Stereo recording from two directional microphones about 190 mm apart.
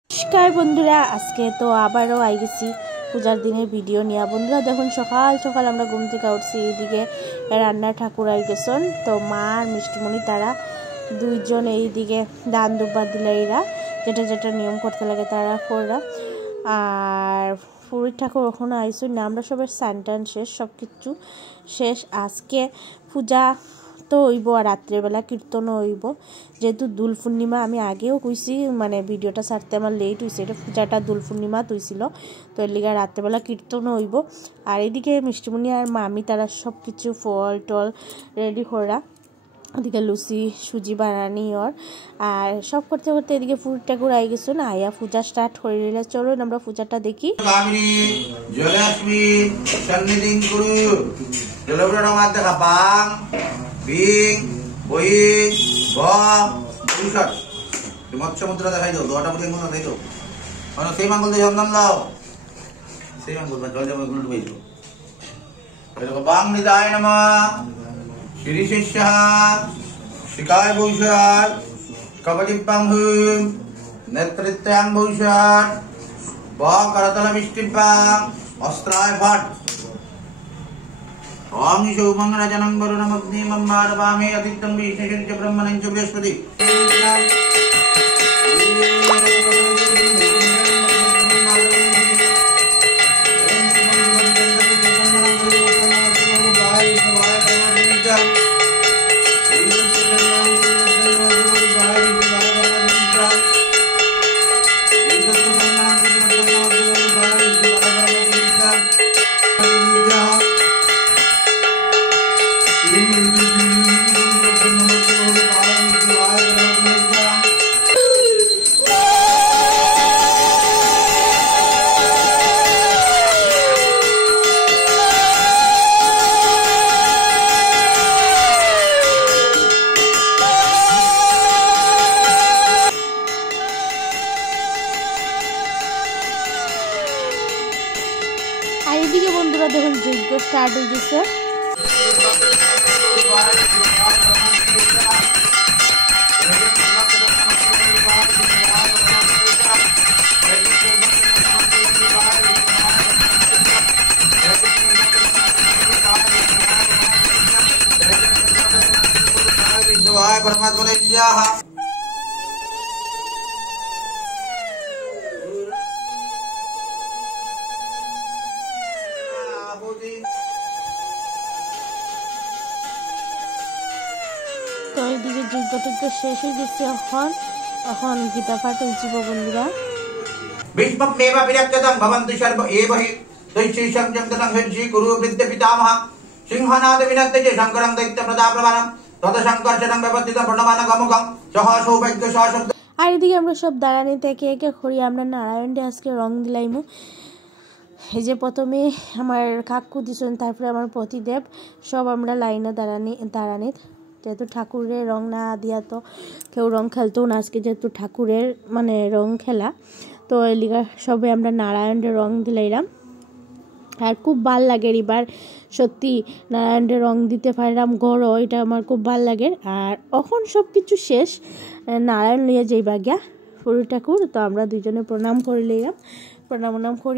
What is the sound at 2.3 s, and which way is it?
Speech, 10° left (ahead or behind).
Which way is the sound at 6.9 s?
25° right (ahead or behind).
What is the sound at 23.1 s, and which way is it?
A woman's voice, 25° right (ahead or behind).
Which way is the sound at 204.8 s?
20° right (ahead or behind).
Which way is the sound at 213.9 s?
20° right (ahead or behind).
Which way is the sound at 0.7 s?
25° right (ahead or behind).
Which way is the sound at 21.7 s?
25° right (ahead or behind).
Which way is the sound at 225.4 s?
30° right (ahead or behind).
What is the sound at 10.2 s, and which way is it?
Speech, 20° right (ahead or behind).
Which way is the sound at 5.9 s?
10° left (ahead or behind).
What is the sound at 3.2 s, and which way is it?
Speech, 20° right (ahead or behind).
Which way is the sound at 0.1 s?
30° right (ahead or behind).